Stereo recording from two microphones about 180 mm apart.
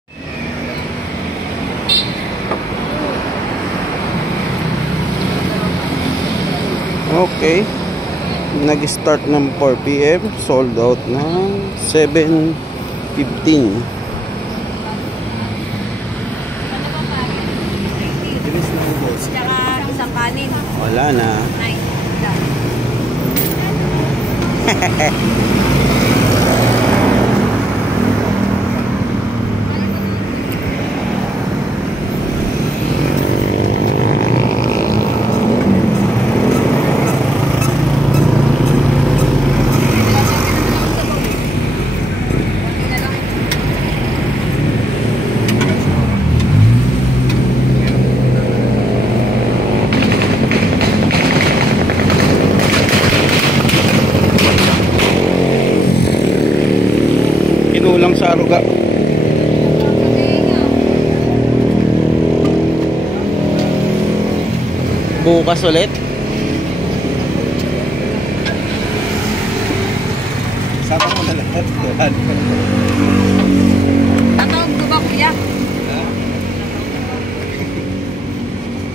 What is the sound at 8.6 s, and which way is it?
Speech, 20° left (ahead or behind).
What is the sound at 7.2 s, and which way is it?
Speech, 10° left (ahead or behind).